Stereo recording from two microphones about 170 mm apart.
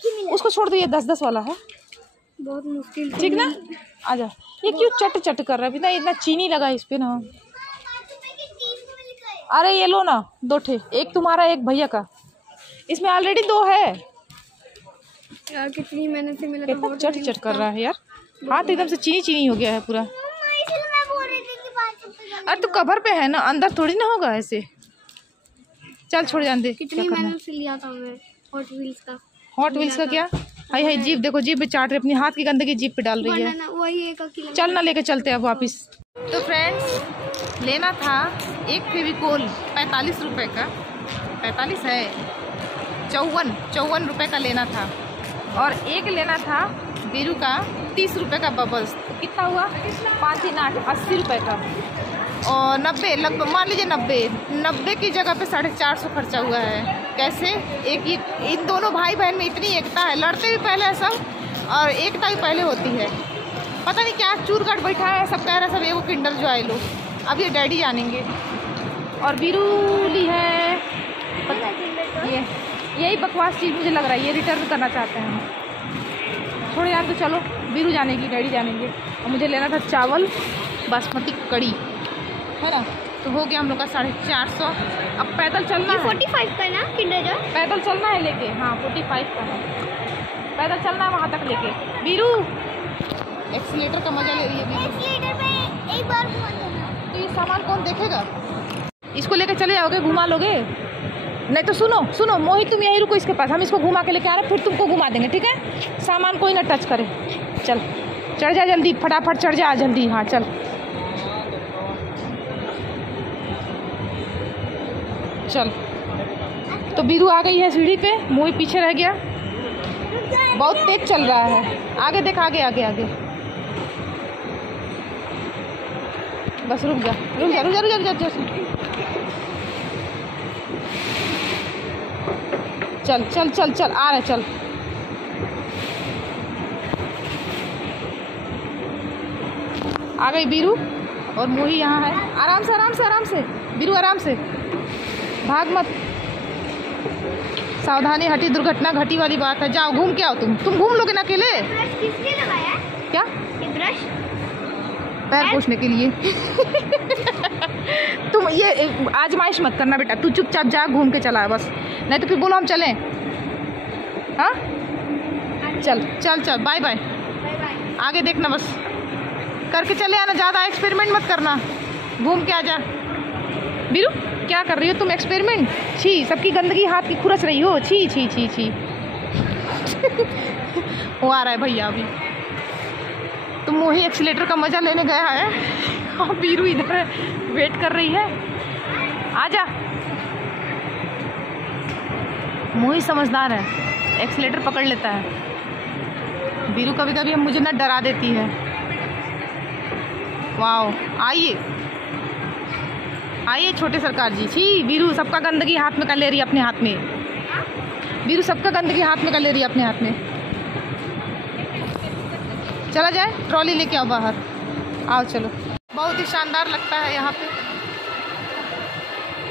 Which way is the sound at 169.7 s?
20° right (ahead or behind).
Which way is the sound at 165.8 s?
20° right (ahead or behind).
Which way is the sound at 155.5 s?
20° right (ahead or behind).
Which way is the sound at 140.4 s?
5° left (ahead or behind).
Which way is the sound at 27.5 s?
35° right (ahead or behind).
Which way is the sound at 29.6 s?
5° left (ahead or behind).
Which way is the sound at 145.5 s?
10° right (ahead or behind).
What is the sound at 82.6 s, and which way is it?
Speech, 35° right (ahead or behind).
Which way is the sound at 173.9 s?
5° right (ahead or behind).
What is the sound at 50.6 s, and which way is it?
A woman's voice, 5° right (ahead or behind).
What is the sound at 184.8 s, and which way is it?
Speech, 25° right (ahead or behind).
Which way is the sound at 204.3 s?
20° right (ahead or behind).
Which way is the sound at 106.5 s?
15° right (ahead or behind).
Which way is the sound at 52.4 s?
5° left (ahead or behind).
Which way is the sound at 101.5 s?
25° right (ahead or behind).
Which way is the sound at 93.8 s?
30° left (ahead or behind).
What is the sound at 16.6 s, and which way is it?
A woman's voice, 20° right (ahead or behind).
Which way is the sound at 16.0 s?
90° right.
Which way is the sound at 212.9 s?
10° right (ahead or behind).